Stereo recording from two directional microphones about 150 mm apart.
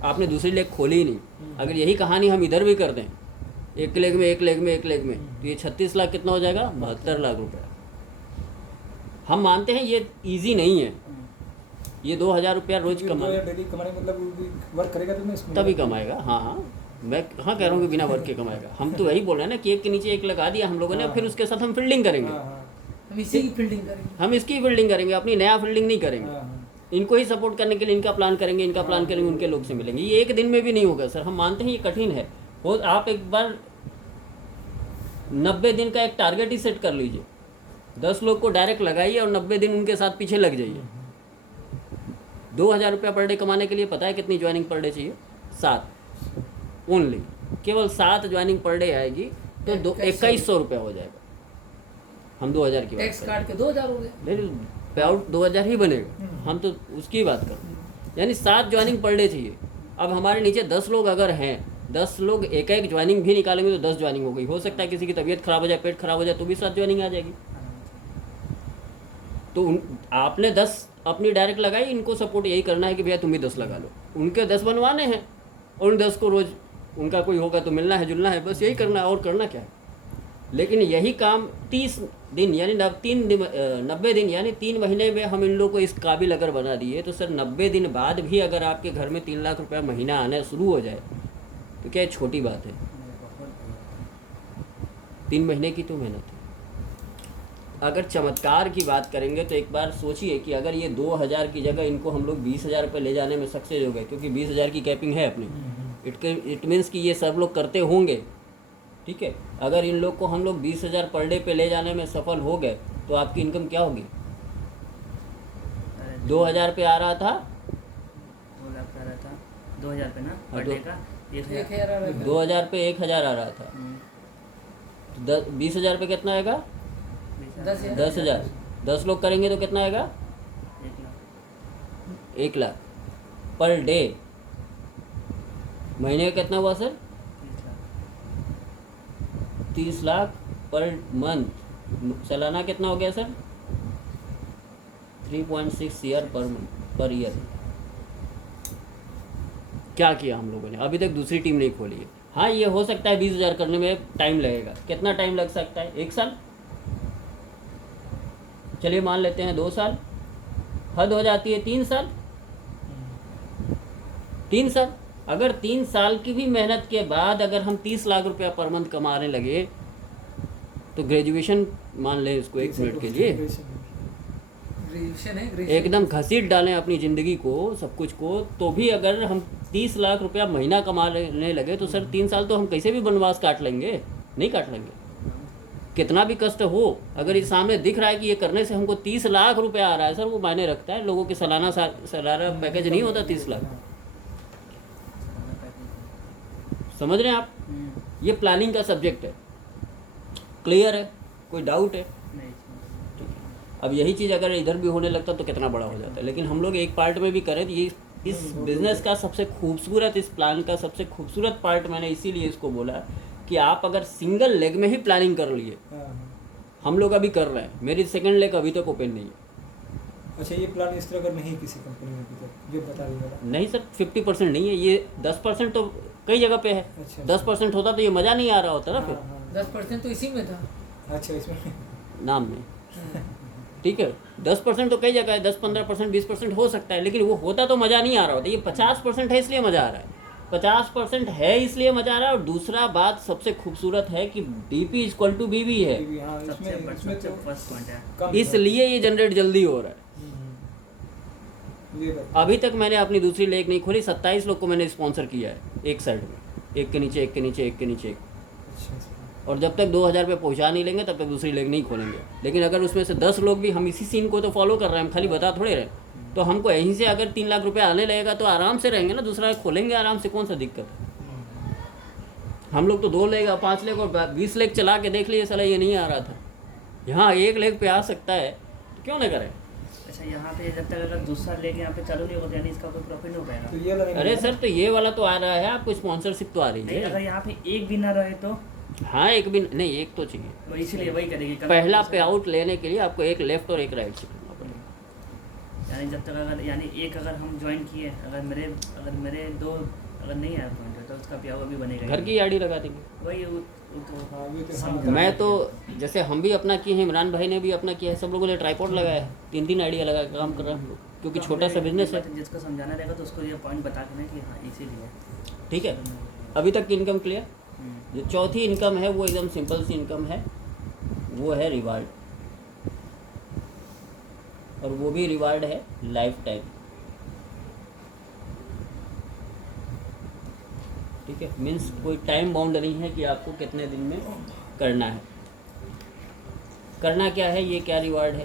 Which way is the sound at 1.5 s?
60° right (ahead or behind).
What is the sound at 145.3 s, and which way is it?
Speech, 45° right (ahead or behind).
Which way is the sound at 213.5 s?
50° right (ahead or behind).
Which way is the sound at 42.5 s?
70° right (ahead or behind).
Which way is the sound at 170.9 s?
55° right (ahead or behind).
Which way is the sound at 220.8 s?
45° left (ahead or behind).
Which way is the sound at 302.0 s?
55° right (ahead or behind).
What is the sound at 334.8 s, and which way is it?
Speech, 60° right (ahead or behind).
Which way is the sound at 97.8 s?
65° right (ahead or behind).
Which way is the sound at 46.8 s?
65° right (ahead or behind).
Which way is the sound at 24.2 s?
60° right (ahead or behind).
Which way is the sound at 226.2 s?
55° right (ahead or behind).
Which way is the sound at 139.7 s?
40° right (ahead or behind).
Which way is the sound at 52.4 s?
55° right (ahead or behind).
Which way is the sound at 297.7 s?
90° left.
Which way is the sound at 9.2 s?
55° right (ahead or behind).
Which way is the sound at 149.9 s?
55° right (ahead or behind).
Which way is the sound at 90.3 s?
55° right (ahead or behind).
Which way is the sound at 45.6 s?
65° right (ahead or behind).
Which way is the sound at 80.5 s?
55° right (ahead or behind).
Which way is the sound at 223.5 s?
55° right (ahead or behind).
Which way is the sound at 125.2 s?
45° right (ahead or behind).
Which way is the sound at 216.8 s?
55° right (ahead or behind).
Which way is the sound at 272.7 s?
60° right (ahead or behind).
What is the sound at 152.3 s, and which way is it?
Speech, 50° right (ahead or behind).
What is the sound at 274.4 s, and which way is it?
Speech, 75° right (ahead or behind).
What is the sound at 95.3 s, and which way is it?
Speech, 55° right (ahead or behind).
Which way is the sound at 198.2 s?
55° right (ahead or behind).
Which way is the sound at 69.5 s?
60° right (ahead or behind).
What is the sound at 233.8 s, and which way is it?
Speech, 45° right (ahead or behind).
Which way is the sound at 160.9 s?
35° right (ahead or behind).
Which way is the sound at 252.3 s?
55° right (ahead or behind).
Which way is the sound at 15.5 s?
55° right (ahead or behind).